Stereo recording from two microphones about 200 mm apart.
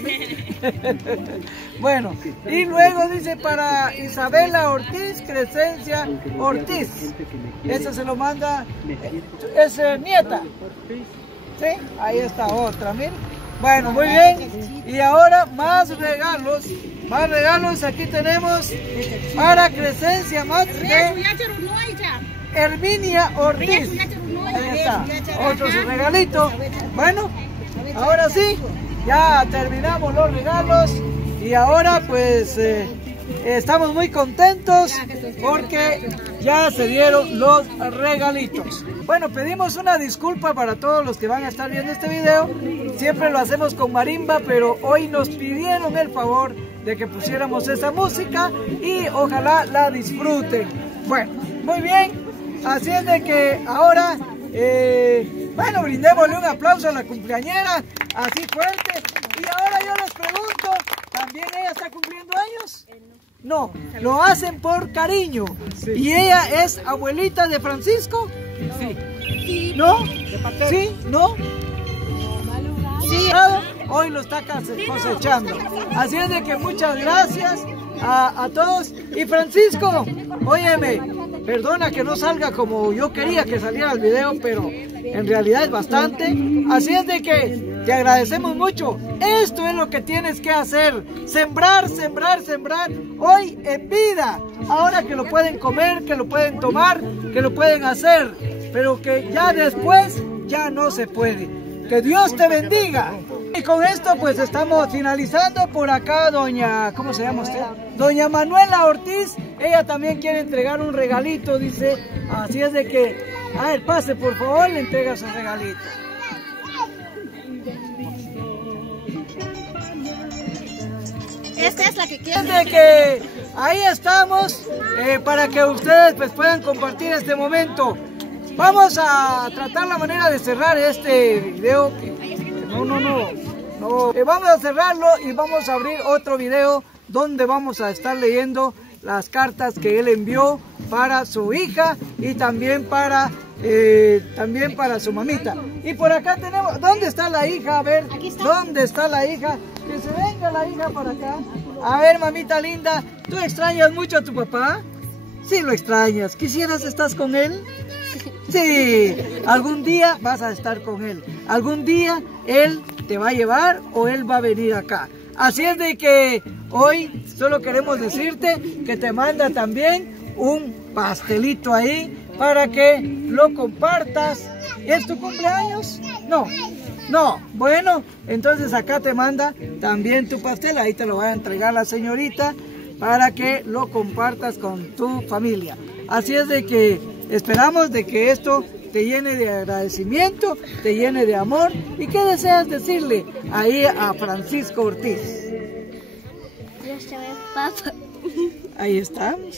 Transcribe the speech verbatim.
Bueno, y luego dice para Isabela Ortiz, Crescencia Ortiz. Esa se lo manda, es eh, nieta. Sí, ahí está otra, miren. Bueno, muy bien. Y ahora más regalos. Más regalos. Aquí tenemos para Crescencia más de Herminia Ortiz. Ahí está. Otro regalito. Bueno, ahora sí. Ya terminamos los regalos. Y ahora pues eh, estamos muy contentos porque ya se dieron los regalitos. Bueno, pedimos una disculpa para todos los que van a estar viendo este video. Siempre lo hacemos con marimba, pero hoy nos pidieron el favor de que pusiéramos esa música y ojalá la disfruten. Bueno, muy bien. Así es de que ahora, eh, bueno, brindémosle un aplauso a la cumpleañera, así fuerte. Y ahora yo les pregunto, ¿también ella está cumpliendo años? No, lo hacen por cariño. Sí. ¿Y ella es abuelita de Francisco? Sí. ¿No? ¿Sí? ¿No? Sí. Hoy lo está cosechando. Así es de que muchas gracias a, a todos. Y Francisco, óyeme, perdona que no salga como yo quería que saliera el video, pero en realidad es bastante. Así es de que te agradecemos mucho. Esto es lo que tienes que hacer. Sembrar, sembrar, sembrar. Hoy en vida. Ahora que lo pueden comer, que lo pueden tomar, que lo pueden hacer. Pero que ya después ya no se puede. Que Dios te bendiga. Y con esto pues estamos finalizando. Por acá doña, ¿cómo se llama usted? Doña Manuela Ortiz. Ella también quiere entregar un regalito, dice. Así es de que, a ver, pase por favor, le entrega su regalito. Esta es la que quiero. De que ahí estamos eh, para que ustedes pues puedan compartir este momento. Vamos a tratar la manera de cerrar este video. No, no, no. no. Eh, vamos a cerrarlo y vamos a abrir otro video donde vamos a estar leyendo las cartas que él envió para su hija y también para eh, también para su mamita. Y por acá tenemos, ¿dónde está la hija? A ver, ¿dónde está la hija? Que se venga la hija para acá. A ver, mamita linda, ¿tú extrañas mucho a tu papá? Sí, lo extrañas. ¿Quisieras estar con él? Sí, algún día vas a estar con él. Algún día él te va a llevar o él va a venir acá. Así es de que hoy solo queremos decirte que te manda también un pastelito ahí para que lo compartas. ¿Es tu cumpleaños? No, no. Bueno, entonces acá te manda también tu pastel. Ahí te lo va a entregar la señorita para que lo compartas con tu familia. Así es de que esperamos de que esto te llene de agradecimiento, te llene de amor. ¿Y qué deseas decirle ahí a Francisco Ortiz? Dios te bendiga, papá. Ahí estamos.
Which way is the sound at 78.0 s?
10° left (ahead or behind).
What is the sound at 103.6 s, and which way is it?
A man's voice, centre (ahead or behind).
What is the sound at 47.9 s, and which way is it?
Speech, 10° left (ahead or behind).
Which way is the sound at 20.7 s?
55° left (ahead or behind).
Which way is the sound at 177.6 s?
10° left (ahead or behind).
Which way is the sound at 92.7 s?
5° left (ahead or behind).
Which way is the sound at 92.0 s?
30° left (ahead or behind).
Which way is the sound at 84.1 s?
5° left (ahead or behind).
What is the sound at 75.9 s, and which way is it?
Speech, 10° left (ahead or behind).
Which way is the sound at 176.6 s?
10° left (ahead or behind).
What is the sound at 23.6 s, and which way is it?
Speech, 60° left (ahead or behind).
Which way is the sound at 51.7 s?
5° right (ahead or behind).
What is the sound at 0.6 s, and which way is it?
Speech, 20° right (ahead or behind).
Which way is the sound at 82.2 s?
Centre (ahead or behind).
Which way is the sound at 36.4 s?
30° right (ahead or behind).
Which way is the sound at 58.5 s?
35° right (ahead or behind).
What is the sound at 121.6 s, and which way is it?
Speech, 35° right (ahead or behind).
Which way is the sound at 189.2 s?
20° left (ahead or behind).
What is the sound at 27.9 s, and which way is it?
Speech, 15° right (ahead or behind).